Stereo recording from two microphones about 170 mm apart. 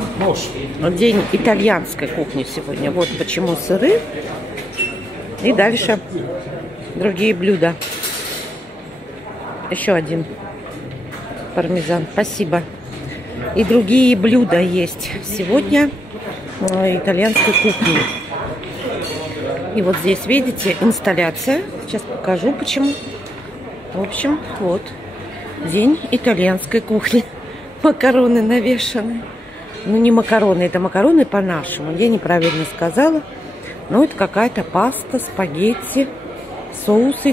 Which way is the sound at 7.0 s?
5° left (ahead or behind).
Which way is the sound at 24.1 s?
5° left (ahead or behind).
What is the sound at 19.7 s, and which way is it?
Speech, 10° left (ahead or behind).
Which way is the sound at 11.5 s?
5° left (ahead or behind).